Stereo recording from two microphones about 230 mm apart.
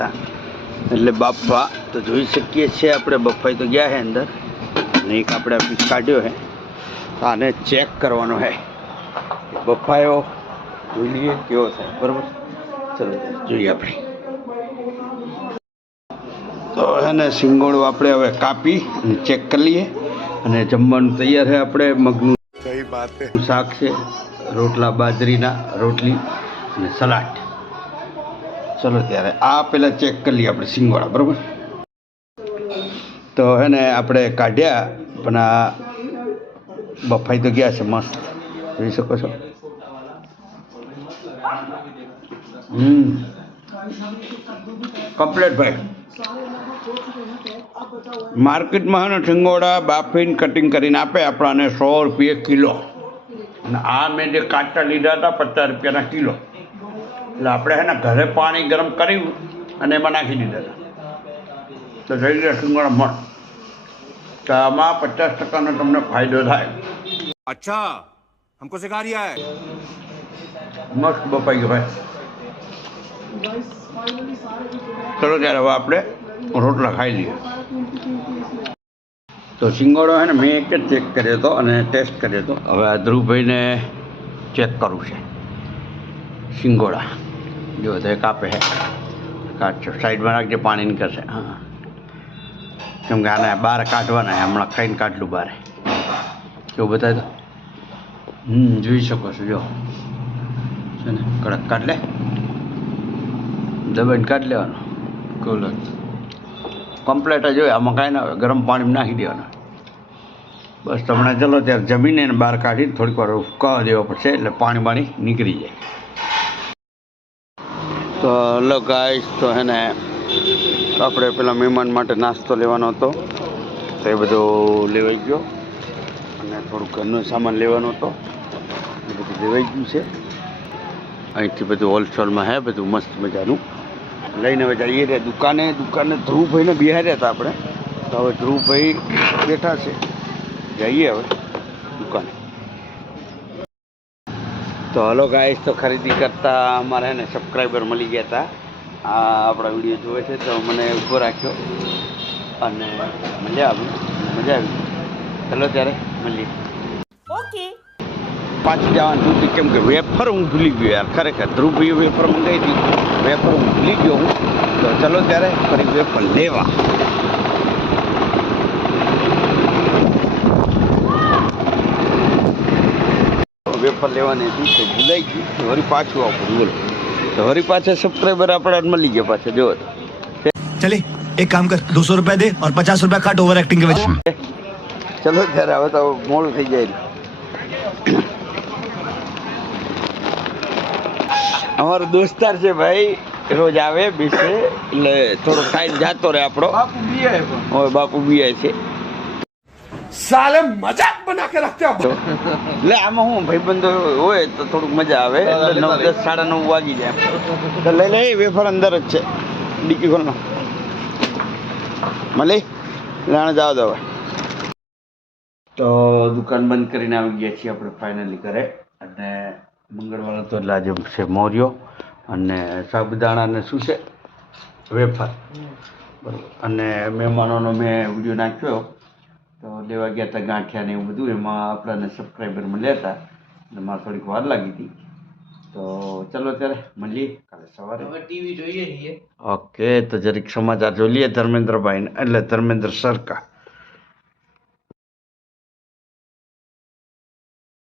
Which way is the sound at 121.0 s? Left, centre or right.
Centre.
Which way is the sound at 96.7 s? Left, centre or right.
Centre.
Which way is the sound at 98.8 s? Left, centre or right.
Centre.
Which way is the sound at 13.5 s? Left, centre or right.
Right.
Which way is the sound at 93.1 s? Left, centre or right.
Centre.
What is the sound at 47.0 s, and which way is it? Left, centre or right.
A man's voice, centre.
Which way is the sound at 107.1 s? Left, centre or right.
Centre.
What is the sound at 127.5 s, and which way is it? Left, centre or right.
Speech, centre.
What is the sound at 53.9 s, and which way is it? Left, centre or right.
A man's voice, centre.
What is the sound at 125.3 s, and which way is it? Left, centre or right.
Speech, centre.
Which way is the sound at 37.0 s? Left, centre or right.
Centre.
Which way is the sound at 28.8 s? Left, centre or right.
Centre.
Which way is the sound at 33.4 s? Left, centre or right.
Centre.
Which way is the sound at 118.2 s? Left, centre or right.
Centre.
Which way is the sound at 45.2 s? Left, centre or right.
Centre.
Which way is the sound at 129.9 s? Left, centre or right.
Centre.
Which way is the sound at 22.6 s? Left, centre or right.
Centre.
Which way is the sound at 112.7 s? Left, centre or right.
Centre.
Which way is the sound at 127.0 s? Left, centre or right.
Right.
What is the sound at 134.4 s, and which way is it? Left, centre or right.
Speech, centre.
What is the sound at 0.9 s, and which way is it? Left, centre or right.
A man's voice, centre.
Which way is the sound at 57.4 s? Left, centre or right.
Centre.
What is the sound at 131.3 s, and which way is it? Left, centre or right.
Speech, centre.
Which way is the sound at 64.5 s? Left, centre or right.
Centre.